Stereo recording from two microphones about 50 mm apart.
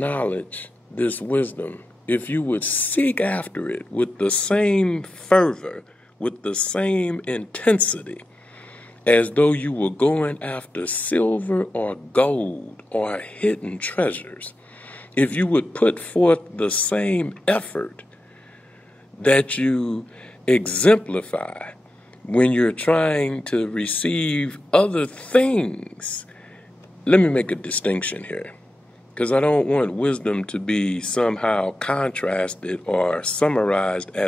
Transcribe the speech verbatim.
knowledge, this wisdom, if you would seek after it with the same fervor, with the same intensity, as though you were going after silver or gold or hidden treasures, if you would put forth the same effort that you exemplify when you're trying to receive other things. Let me make a distinction here, because I don't want wisdom to be somehow contrasted or summarized as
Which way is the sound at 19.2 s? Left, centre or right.
Left.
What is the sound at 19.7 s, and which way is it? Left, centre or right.
Speech, centre.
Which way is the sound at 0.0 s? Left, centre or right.
Left.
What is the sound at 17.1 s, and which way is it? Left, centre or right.
Speech, left.